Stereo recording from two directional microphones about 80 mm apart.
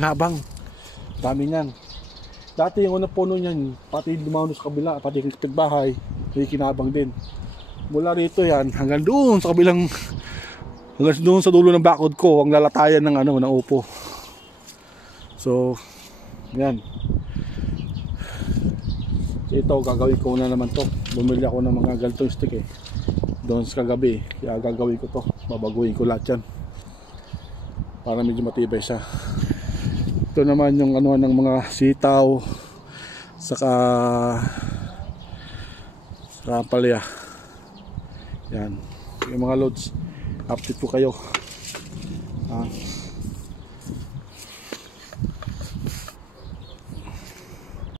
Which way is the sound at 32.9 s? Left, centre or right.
Left.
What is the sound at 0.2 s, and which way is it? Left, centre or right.
Speech, left.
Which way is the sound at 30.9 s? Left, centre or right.
Left.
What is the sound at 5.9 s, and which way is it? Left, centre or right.
Speech, left.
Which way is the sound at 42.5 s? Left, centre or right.
Right.